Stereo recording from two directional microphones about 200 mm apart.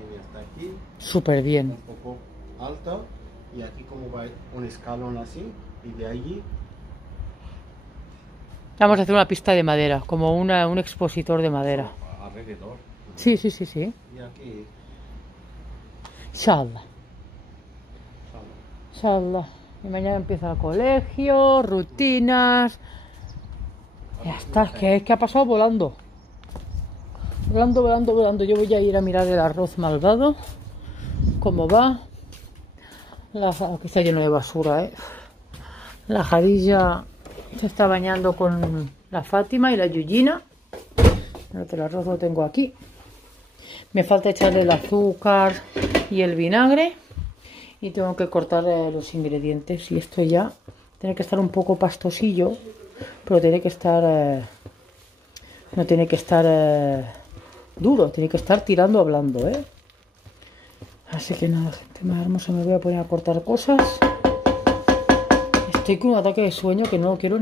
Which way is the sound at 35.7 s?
5° left (ahead or behind).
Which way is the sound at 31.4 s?
25° left (ahead or behind).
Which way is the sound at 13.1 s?
15° left (ahead or behind).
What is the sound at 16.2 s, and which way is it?
A woman's voice, 20° left (ahead or behind).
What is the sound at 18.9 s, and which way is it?
Speech, 25° left (ahead or behind).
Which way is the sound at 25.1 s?
30° left (ahead or behind).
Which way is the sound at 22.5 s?
15° left (ahead or behind).